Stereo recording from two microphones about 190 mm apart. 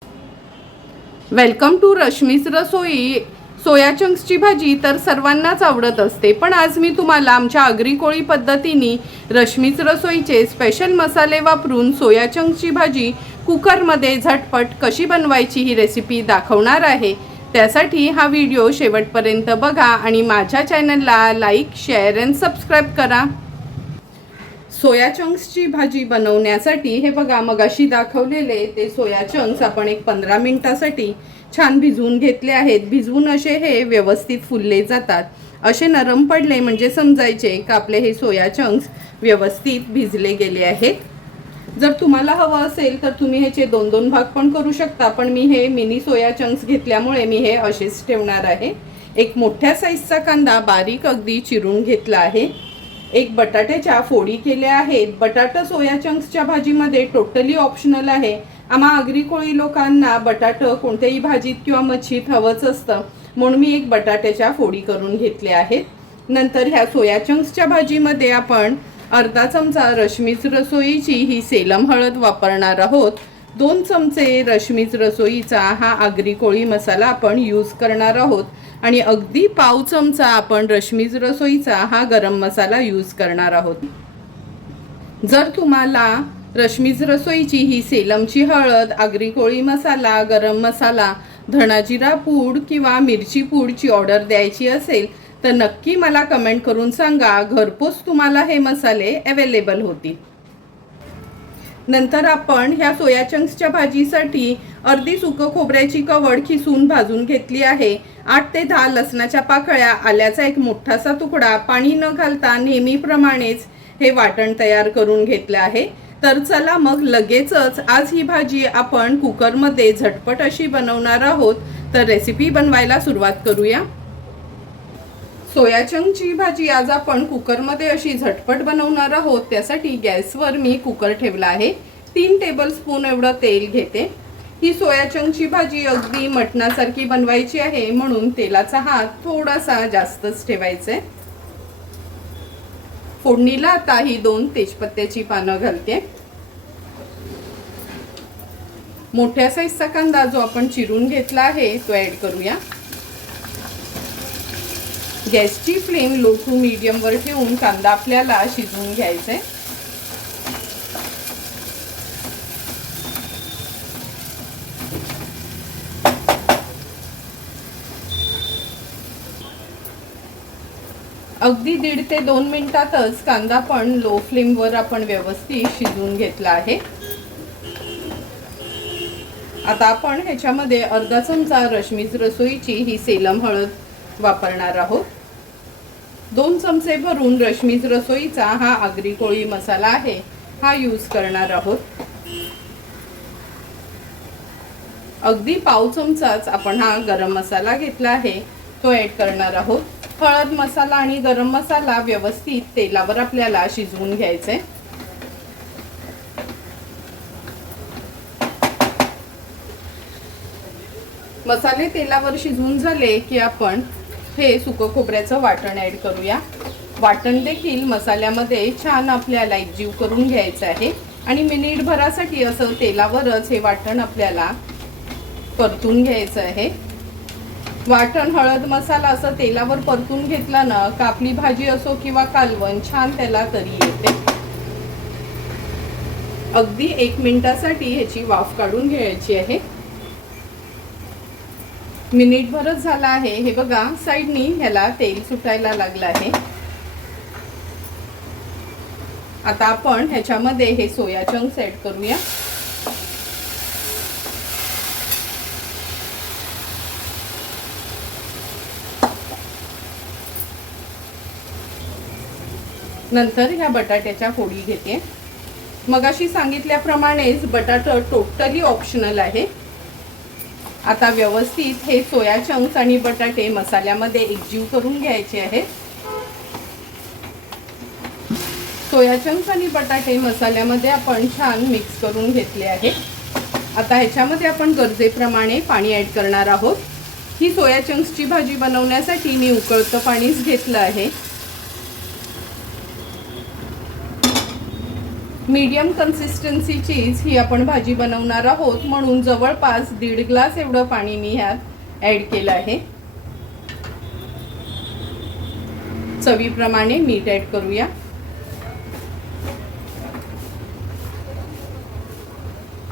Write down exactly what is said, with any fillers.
Welcome to Rashmi's रसोई. सोया चंक्सची भाजी तर सर्वांनाच आवडत असते, पण आज मी तुम्हाला आमच्या आगरी कोळी पद्धतीने रश्मीज रसोईचे स्पेशल मसाले वापरून सोया चंक्सची भाजी कुकरमध्ये झटपट कशी बनवायची ही रेसिपी दाखवणार आहे. त्यासाठी हा व्हिडिओ शेवटपर्यंत बघा आणि माझ्या चॅनलला लाईक, शेअर अँड सबस्क्राईब करा. सोया चंक्सची भाजी बनवण्यासाठी हे बघा मगाशी दाखवलेले ते सोया चंक्स आपण एक पंधरा मिनिटासाठी छान भिजवून घेतले आहेत. भिजवून असे हे व्यवस्थित फुलले जातात. असे नरम पडले म्हणजे समजायचे का आपले हे सोया चंक्स व्यवस्थित भिजले गेले आहेत. जर तुम्हाला हवं असेल तर तुम्ही ह्याचे दोन दोन भाग पण करू शकता, पण मी हे मिनी सोया चंक्स घेतल्यामुळे मी हे असेच ठेवणार आहे. एक मोठ्या साईजचा कांदा बारीक अगदी चिरून घेतला आहे. एक बटाट्याच्या फोडी केल्या आहेत. बटाटा सोया चंक्सच्या भाजीमध्ये टोटली ऑप्शनल आहे. आम्हा आगरी कोळी लोकांना बटाटा कोणत्याही भाजीत किंवा मच्छीत हवंच असतं, म्हणून मी एक बटाट्याच्या फोडी करून घेतल्या आहेत. नंतर ह्या सोया चंक्सच्या भाजीमध्ये आपण अर्धा चमचा रश्मीज रसोईची ही सेलम हळद वापरणार आहोत. दोन चमचे रश्मीज रसोईचा हा आगरी कोळी मसाला आपण यूज करणार आहोत आणि अगदी पाव चमचा आपण रश्मीज रसोईचा हा गरम मसाला यूज करणार आहोत. जर तुम्हाला रश्मीज रसोईची ही सेलमची हळद, आगरी कोळी मसाला, गरम मसाला, धणाजिरा पूड किंवा मिरची पूडची ऑर्डर द्यायची असेल तर नक्की मला कमेंट करून सांगा. घरपोच तुम्हाला हे मसाले अवेलेबल होतील. नंतर आपण ह्या सोया चंक्सच्या भाजीसाठी अर्धी सुकं खोबऱ्याची कवड खिसून भाजून घेतली आहे. आठ ते दहा लसणाच्या पाकळ्या, आल्याचा एक मोठासा तुकडा, पाणी न घालता नेहमीप्रमाणेच हे वाटण तयार करून घेतले आहे. तर चला मग लगेचच आज ही भाजी आपण कुकरमध्ये झटपट अशी बनवणार आहोत. तर रेसिपी बनवायला सुरुवात करूया. सोया चंक्सची भाजी आज आपण कुकरमध्ये अशी झटपट बनवणार आहोत. त्यासाठी गॅसवर मी कुकर ठेवला आहे. तीन टेबलस्पून एवढं तेल घेते. ही सोया चंक्सची भाजी अगदी मटणासारखी बनवायची आहे, म्हणून तेलाचा हात थोडासा जास्तच ठेवायचा आहे. फोडणीला आता ही दोन तेजपत्त्याची पानं घालते. मोठ्या साईजचा कांदा जो आपण चिरून घेतला आहे तो ॲड करूया. गॅसची फ्लेम लो टू मीडियमवर ठेवून कांदा आपल्याला शिजवून घ्यायचा आहे. अगदी दीड ते दोन मिनिटातच कांदा पण लो फ्लेमवर आपण व्यवस्थित शिजवून घेतला आहे। आता आपण ह्याच्यामध्ये अर्धा चमचा रश्मीज रसोईची ही सेलम हळद वापरणार आहोत। दोन चमचे भरून रश्मीज रसोईचा हा आगरी कोळी मसाला आहे हा यूज करणार आहोत। अगदी पाव चमचाच आपण हा गरम मसाला घेतला आहे तो ऍड करणार आहोत। हळद मसाला आणि गरम मसाला व्यवस्थित तेलावर आपल्याला शिजवून घ्यायचे। मसाले तेलावर शिजवून झाले की आपण हे सुकं खोबऱ्याचं वाटण ऍड करूया। वाटण देखील मसाल्यामध्ये छान आपल्याला एकजीव करून घ्यायचं आहे आणि मिनिटभरासाठी असं तेलावरच हे वाटण आपल्याला परतून घ्यायचं आहे। वाटण हळद मसाला असं तेलावर परतून घेतला ना का आपली भाजी असो किंवा कालवण छान त्याला तरी येते। अगदी एक मिनिटासाठी ह्याची वाफ काढून घ्यायची आहे। मिनिटभरच झाला आहे। हे बघा साईडनी ह्याला तेल सुटायला लागलं आहे। आता आपण ह्याच्यामध्ये हे सोया चंक्स ऍड करूया। नंतर ह्या बटाट्याच्या फोडी घेते। मगाशी सांगितल्याप्रमाणेच बटाटा टोटली ऑप्शनल आहे। आता व्यवस्थित हे सोया चंक्स आणि बटाटे मसाल्यामध्ये एकजीव करून घ्यायचे आहेत। सोया चंक्स आणि बटाटे मसाल्यामध्ये आपण छान मिक्स करून घेतले आहे। आता ह्याच्यामध्ये आपण गरजेप्रमाणे पाणी ऍड करणार आहोत। ही सोया चंक्सची भाजी बनवण्यासाठी मी उकळतं पाणीच घेतलं आहे। मीडियम कन्सिस्टन्सीचीच ही आपण भाजी बनवणार आहोत म्हणून जवळपास दीड ग्लास एवढं पाणी मी ह्यात ऍड केलं आहे। चवीप्रमाणे मीठ ऍड करूया।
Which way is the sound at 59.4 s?
55° left (ahead or behind).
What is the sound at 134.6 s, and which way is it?
A woman's voice, 55° left (ahead or behind).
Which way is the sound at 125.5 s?
55° left (ahead or behind).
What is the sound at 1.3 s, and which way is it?
A woman's voice, centre (ahead or behind).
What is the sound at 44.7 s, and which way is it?
A woman's voice, 55° left (ahead or behind).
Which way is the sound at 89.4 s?
60° left (ahead or behind).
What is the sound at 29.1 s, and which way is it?
A woman's voice, 55° left (ahead or behind).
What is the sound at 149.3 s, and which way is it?
A woman's voice, 60° left (ahead or behind).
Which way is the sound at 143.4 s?
55° left (ahead or behind).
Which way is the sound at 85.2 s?
65° left (ahead or behind).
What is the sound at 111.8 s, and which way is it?
Speech, 70° left (ahead or behind).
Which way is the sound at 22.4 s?
Centre (ahead or behind).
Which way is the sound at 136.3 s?
55° left (ahead or behind).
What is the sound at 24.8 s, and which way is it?
A woman's voice, 70° left (ahead or behind).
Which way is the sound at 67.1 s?
55° left (ahead or behind).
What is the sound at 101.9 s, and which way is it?
A woman's voice, 65° left (ahead or behind).